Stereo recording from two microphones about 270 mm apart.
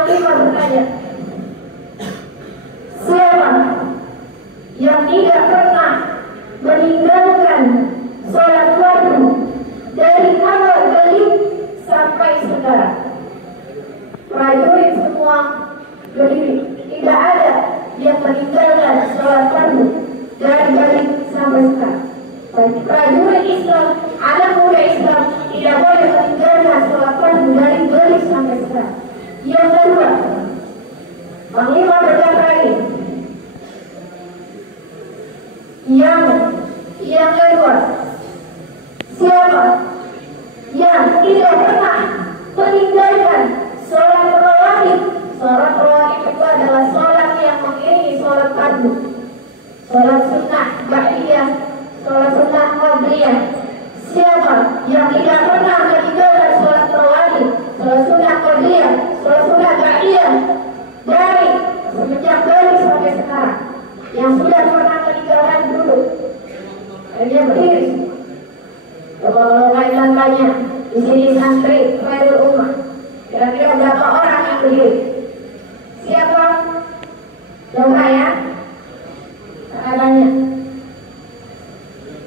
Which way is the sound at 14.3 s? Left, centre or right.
Right.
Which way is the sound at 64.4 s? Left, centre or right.
Right.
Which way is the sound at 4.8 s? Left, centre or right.
Right.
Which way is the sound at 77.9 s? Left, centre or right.
Right.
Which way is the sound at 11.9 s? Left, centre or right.
Right.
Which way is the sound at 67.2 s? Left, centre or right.
Right.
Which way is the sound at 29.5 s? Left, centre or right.
Right.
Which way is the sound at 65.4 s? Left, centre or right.
Right.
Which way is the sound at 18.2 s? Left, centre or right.
Right.